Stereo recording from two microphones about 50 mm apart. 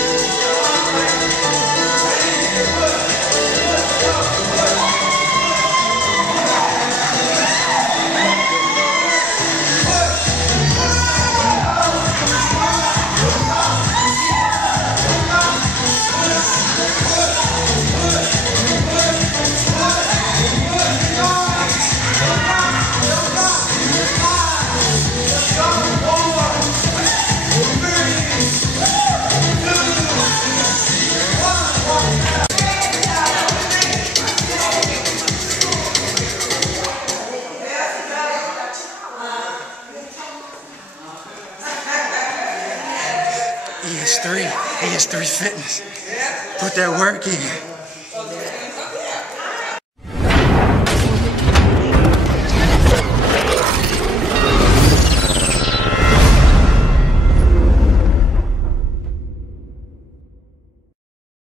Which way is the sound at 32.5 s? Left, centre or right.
Centre.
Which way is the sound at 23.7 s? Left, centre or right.
Left.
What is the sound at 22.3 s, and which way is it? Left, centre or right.
Music, centre.